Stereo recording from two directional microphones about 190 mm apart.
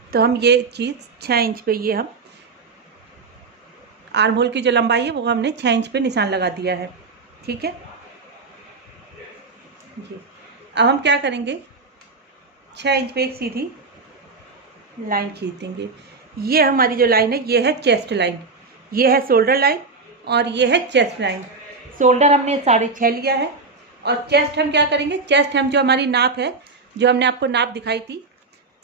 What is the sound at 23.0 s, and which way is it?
A woman's voice, 55° right (ahead or behind).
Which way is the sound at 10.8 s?
65° right (ahead or behind).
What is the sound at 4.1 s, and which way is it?
A woman's voice, 65° right (ahead or behind).